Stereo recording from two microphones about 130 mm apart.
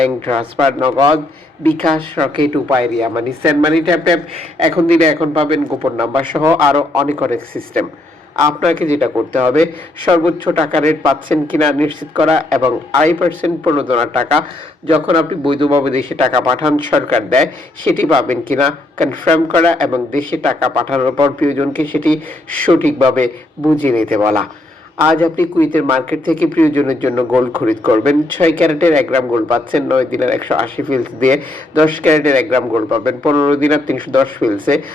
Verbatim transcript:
Bank transfer, নগদ, বিকাশ, rocket, উপায়, রিয়া মানি, send money, tap tap, এখন দিলে এখন পাবেন, গোপন নাম্বার সহ আরও অনেক অনেক সিস্টেম। আপনাকে যেটা করতে হবে, সর্বোচ্চ টাকা রেট পাচ্ছেন কিনা নিশ্চিত করা এবং আড়াই পার্সেন্ট প্রণোদনার টাকা যখন আপনি বৈধভাবে দেশে টাকা পাঠান সরকার দেয় সেটি পাবেন কিনা কনফার্ম করা এবং দেশে টাকা পাঠানোর পর প্রিয়জনকে সেটি সঠিকভাবে বুঝিয়ে নিতে বলা। আজ আপনি কুয়েতের মার্কেট থেকে প্রিয়জনের জন্য গোল্ড খরিদ করবেন। ছয় ক্যারেটের এক গ্রাম গোল্ড পাচ্ছেন নয় দিনের একশো আশি ফিলস দিয়ে, দশ ক্যারেটের এক গ্রাম গোল্ড পাবেন পনেরো দিনের তিনশো দশ ফিলসে।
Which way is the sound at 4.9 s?
50° right (ahead or behind).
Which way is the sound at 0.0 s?
45° right (ahead or behind).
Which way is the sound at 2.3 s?
40° right (ahead or behind).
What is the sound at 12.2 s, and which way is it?
Speech, 5° right (ahead or behind).